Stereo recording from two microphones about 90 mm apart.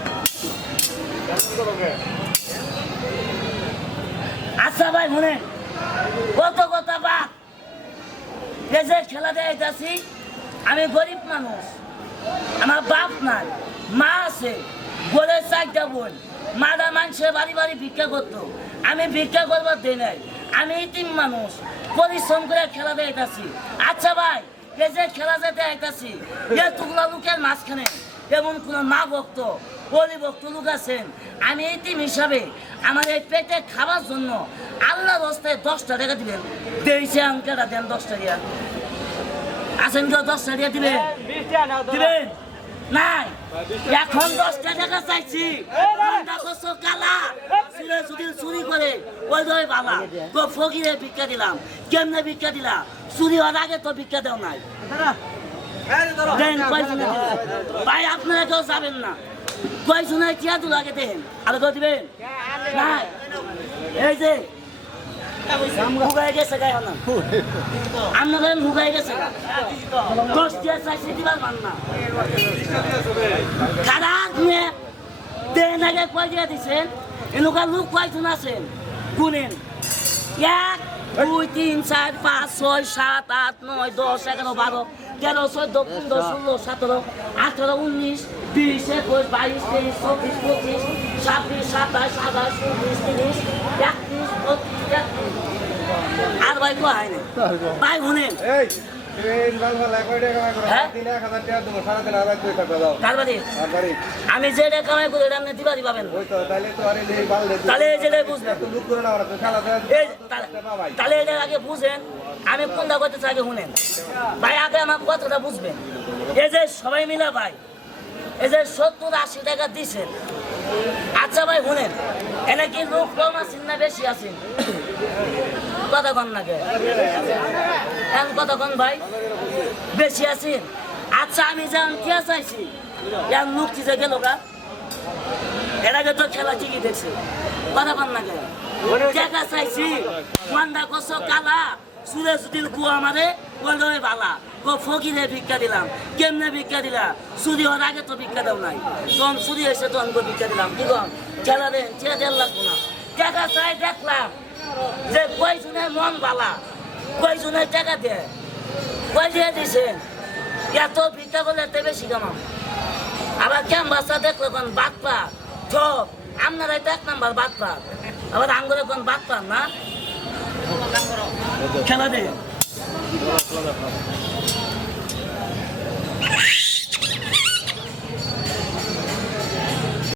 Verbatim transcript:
আচ্ছা ভাই মনে কত কথা বাদ এই যে খেলা দেখাইতেছি আমি গরিব মানুষ আমার বাপ নাই মা আছে বলে চারটা বোন মারা মানুষের বাড়ি বাড়ি ভিক্ষা করতো আমি ভিক্ষা করবার দিই নাই আমি তিন মানুষ পরিশ্রম করে খেলা দেখাইতেছি আচ্ছা ভাই এই যে খেলা যে দেখাইতেছি এতগুলো লোকের মাঝখানে এমন কোন মা ভক্ত অলি ভক্ত লোক আছেন আমি এই টিম হিসাবে আমার এই পেটে খাবার জন্য আল্লাহ রাস্তায় দশটা টাকা দিবেন দিয়েছে অঙ্কটা দেন দশটা টাকা আছেন কেউ দশটা টাকা দিবেন দিবেন নাই এখন দশটা টাকা চাইছি কালা যদি চুরি করে ওই দই বাবা তো ফকিরে ভিক্ষা দিলাম কেমনে ভিক্ষা দিলাম চুরি হওয়ার আগে তো ভিক্ষা দেও নাই ভাই আপনারা কেউ যাবেন না কয় শুনে চিয়া দু লাগে দেন আর কেউ দিবেন নাই এই যে মুগাই গেছে গায়ে না আপনাদের মুগাই গেছে দশ টিয়া চাইছি দিবার মান না খারাপ নিয়ে দেন আগে কয় দিয়ে দিচ্ছেন এনেকুৱা লোক কয়জন আছেন গুনেন এক দুই তিন চার পাঁচ ছয় সাত আট নয় দশ এগারো বারো তেরো চোদ্দ পনেরো ষোলো সতেরো আঠারো উনিশ বিশ একুশ বাইশ তেইশ চব্বিশ পঁচিশ ছাব্বিশ সাতাশ আঠাশ উনত্রিশ তিরিশ একত্রিশ বত্রিশ তেত্রিশ আর ভাই কো হয় না ভাই শুনেন আমি যেটা কামাই করি এটা আপনি দিবা দিবাবেন তাহলে যেটাই বুঝবেন তাহলে এটা আগে বুঝেন আমি কোনটা করতে চাই আগে শুনেন ভাই আগে আমার কথাটা বুঝবেন এই যে সবাই মিলে ভাই এই যে সত্তর আশি টাকা দিচ্ছেন আচ্ছা ভাই শুনেন এনে কি লোক কম আছেন না বেশি আছেন কথা কন নাকি কথা কন ভাই বেশি আছেন আচ্ছা আমি যেমন কে চাইছি এর লোক চিজে গেল গা এর আগে তো খেলা ঠিকই দেখছে কথা কন নাকি দেখা চাইছি মান্ডা কষ কালা সুরে সুদিন কু আমারে বলে বালা গো ফকিরে ভিক্ষা দিলাম কেমনে ভিক্ষা দিলা চুরি হওয়ার আগে তো ভিক্ষা দাও নাই তখন চুরি হয়েছে তখন ভিক্ষা দিলাম কি কম খেলা দেন চেয়ে দেড় লাগবো না দেখা চাই দেখলাম যে কয়জনের মন বালা কয়জনের টাকা দেয় কয় দিয়ে দিছেন এত ভিক্ষা করলে এত বেশি কামাম আবার কেম বাচ্চা দেখলো কোন বাদ পা ঠক আপনারা এক নাম্বার বাদ পা আবার আঙ্গুরে কোন বাদ পান না খেলা দে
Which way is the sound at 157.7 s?
Centre (ahead or behind).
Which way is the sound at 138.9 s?
10° left (ahead or behind).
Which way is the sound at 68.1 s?
5° right (ahead or behind).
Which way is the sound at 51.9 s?
5° right (ahead or behind).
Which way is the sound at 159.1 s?
Centre (ahead or behind).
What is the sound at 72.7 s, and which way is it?
Speech, centre (ahead or behind).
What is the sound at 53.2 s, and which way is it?
A man's voice, centre (ahead or behind).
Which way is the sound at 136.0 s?
5° right (ahead or behind).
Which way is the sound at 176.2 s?
5° left (ahead or behind).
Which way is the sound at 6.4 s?
15° left (ahead or behind).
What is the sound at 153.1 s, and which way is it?
A man's voice, 15° left (ahead or behind).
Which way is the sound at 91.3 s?
10° left (ahead or behind).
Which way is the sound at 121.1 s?
5° left (ahead or behind).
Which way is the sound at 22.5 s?
5° left (ahead or behind).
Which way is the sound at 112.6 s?
5° left (ahead or behind).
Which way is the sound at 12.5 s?
15° left (ahead or behind).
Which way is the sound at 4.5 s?
15° left (ahead or behind).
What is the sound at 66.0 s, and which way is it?
A man's voice, centre (ahead or behind).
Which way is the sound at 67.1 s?
15° right (ahead or behind).